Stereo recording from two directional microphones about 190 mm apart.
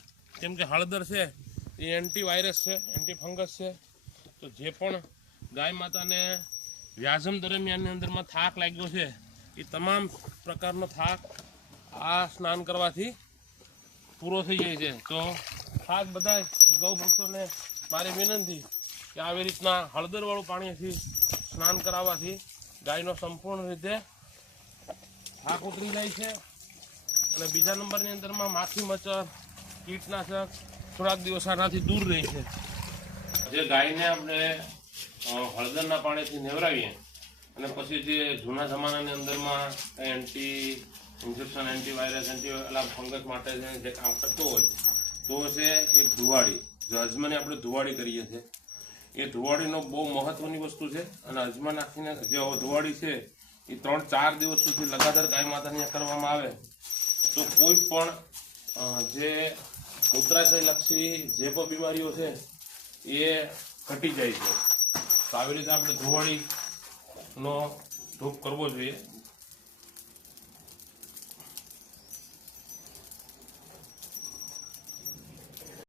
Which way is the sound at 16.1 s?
10° left (ahead or behind).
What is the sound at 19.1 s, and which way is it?
Speech, centre (ahead or behind).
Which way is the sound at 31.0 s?
10° right (ahead or behind).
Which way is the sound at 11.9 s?
15° left (ahead or behind).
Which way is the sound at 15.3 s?
55° left (ahead or behind).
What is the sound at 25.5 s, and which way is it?
Speech, 25° left (ahead or behind).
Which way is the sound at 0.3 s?
55° left (ahead or behind).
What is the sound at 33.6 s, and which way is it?
Speech, 5° left (ahead or behind).